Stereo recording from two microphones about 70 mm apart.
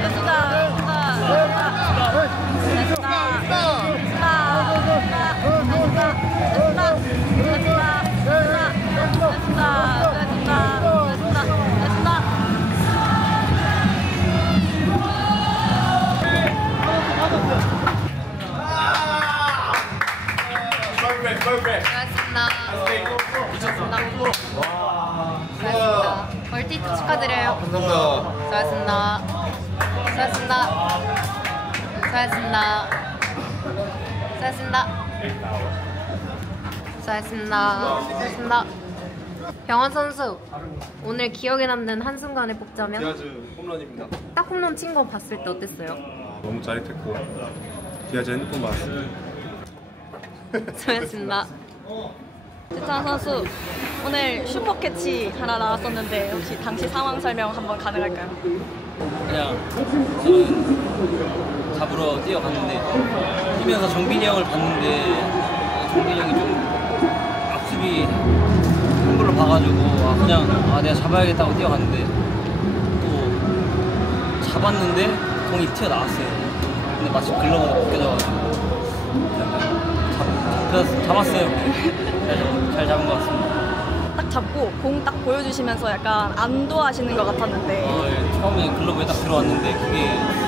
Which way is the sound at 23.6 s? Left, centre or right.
Centre.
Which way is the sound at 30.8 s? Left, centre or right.
Right.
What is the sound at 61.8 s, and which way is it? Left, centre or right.
Speech, centre.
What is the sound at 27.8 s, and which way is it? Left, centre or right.
Speech, centre.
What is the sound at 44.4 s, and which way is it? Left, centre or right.
A woman's voice, left.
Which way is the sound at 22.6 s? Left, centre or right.
Centre.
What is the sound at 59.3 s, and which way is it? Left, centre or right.
Speech, centre.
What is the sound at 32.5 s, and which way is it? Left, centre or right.
Speech, centre.